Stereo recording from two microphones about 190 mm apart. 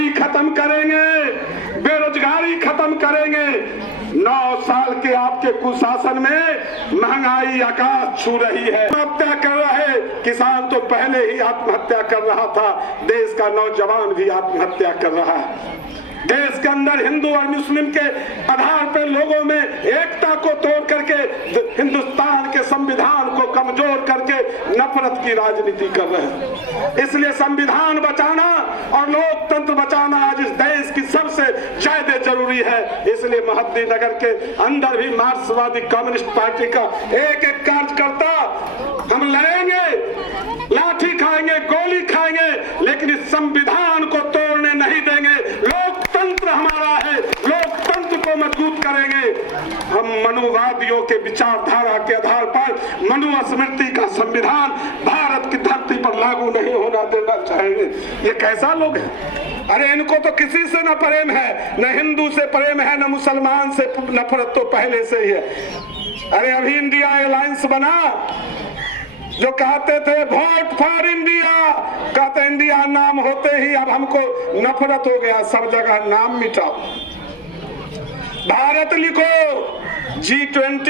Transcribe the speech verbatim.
खत्म करेंगे, बेरोजगारी खत्म करेंगे। नौ साल के आपके कुशासन में महंगाई आकाश छू रही है। आत्महत्या कर रहे किसान तो पहले ही आत्महत्या कर रहा था, देश का नौजवान भी आत्महत्या कर रहा है। देश के अंदर हिंदू और मुस्लिम के आधार पर लोगों में एकता को तोड़ करके हिंदुस्तान के संविधान को कमजोर करके नफरत की राजनीति कर रहे हैं। इसलिए संविधान बचाना और लोकतंत्र बचाना आज इस देश की सबसे ज्यादा जरूरी है। इसलिए महद्दी नगर के अंदर भी मार्क्सवादी कम्युनिस्ट पार्टी का एक एक कार्यकर्ता हम लड़ेंगे, लाठी खाएंगे, गोली खाएंगे, लेकिन इस संविधान को तोड़ने नहीं देंगे। लोकतंत्र हमारा है, लोकतंत्र को मजबूत करेंगे। हम मनुवादियों के विचारधारा के आधार पर मनुस्मृति का संविधान भारत की धरती पर लागू नहीं होना देना चाहेंगे। ये कैसा लोग है? अरे इनको तो किसी से न प्रेम है, न हिंदू से प्रेम है, न मुसलमान से नफरत तो पहले से ही है। अरे अभी इंडिया अलायंस बना, जो कहते थे वोट फॉर इंडिया, कहते इंडिया नाम होते ही अब हमको नफरत हो गया, सब जगह नाम मिटाओ। भारत लिखो, जी ट्वेंटी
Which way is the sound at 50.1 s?
75° left (ahead or behind).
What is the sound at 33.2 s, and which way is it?
A man's voice, 40° left (ahead or behind).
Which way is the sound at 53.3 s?
40° left (ahead or behind).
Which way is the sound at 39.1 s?
80° left.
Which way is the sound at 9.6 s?
80° left.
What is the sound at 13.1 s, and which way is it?
A man's voice, 90° left.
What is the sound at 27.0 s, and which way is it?
A man's voice, 80° left.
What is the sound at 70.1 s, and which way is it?
A man's voice, 90° left.